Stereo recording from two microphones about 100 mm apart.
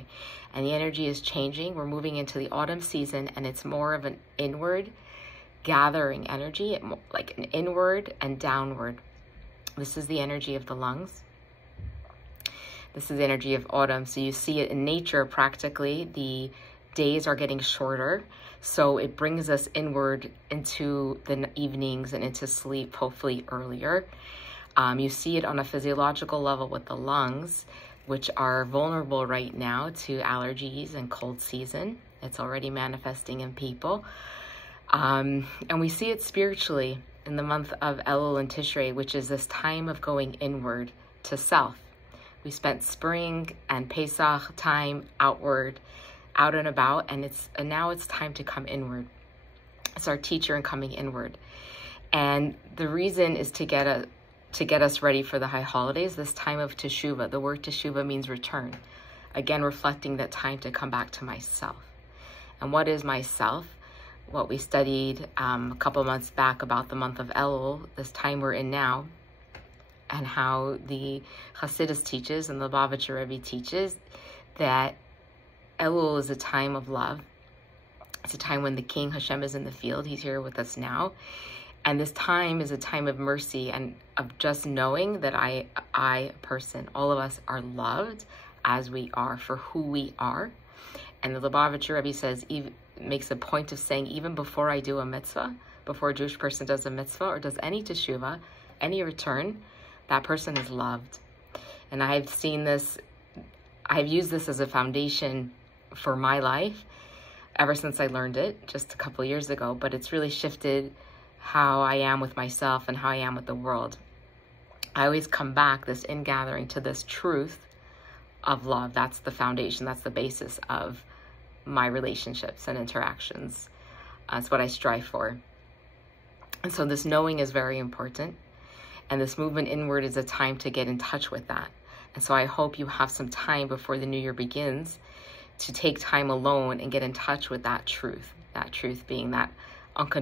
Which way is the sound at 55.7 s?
5° left (ahead or behind).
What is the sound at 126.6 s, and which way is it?
Speech, 5° left (ahead or behind).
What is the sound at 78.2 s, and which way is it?
Speech, 5° left (ahead or behind).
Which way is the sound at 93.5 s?
5° left (ahead or behind).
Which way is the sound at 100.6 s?
5° left (ahead or behind).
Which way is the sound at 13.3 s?
5° left (ahead or behind).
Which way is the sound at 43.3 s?
25° right (ahead or behind).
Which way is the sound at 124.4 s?
5° left (ahead or behind).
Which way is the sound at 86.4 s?
5° left (ahead or behind).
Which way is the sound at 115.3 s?
5° left (ahead or behind).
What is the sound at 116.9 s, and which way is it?
Speech, 5° left (ahead or behind).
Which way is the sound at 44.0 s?
5° left (ahead or behind).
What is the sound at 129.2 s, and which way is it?
Speech, 5° left (ahead or behind).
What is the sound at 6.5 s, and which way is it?
Speech, 5° left (ahead or behind).